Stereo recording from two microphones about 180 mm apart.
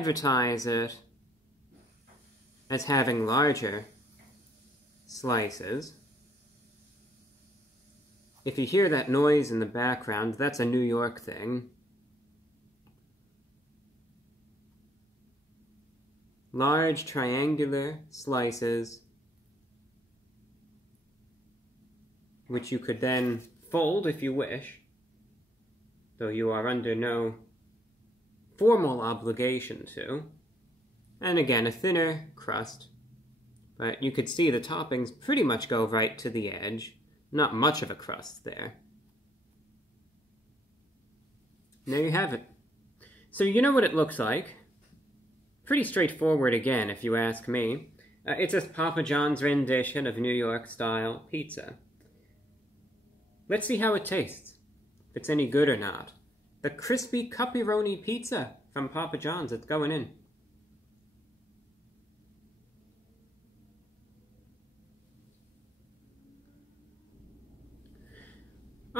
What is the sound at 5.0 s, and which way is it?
Speech, 20° left (ahead or behind).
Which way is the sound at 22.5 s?
15° left (ahead or behind).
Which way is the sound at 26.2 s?
10° left (ahead or behind).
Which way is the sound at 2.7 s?
20° left (ahead or behind).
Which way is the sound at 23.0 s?
15° left (ahead or behind).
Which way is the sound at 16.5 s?
15° left (ahead or behind).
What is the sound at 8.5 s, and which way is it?
Speech, 20° left (ahead or behind).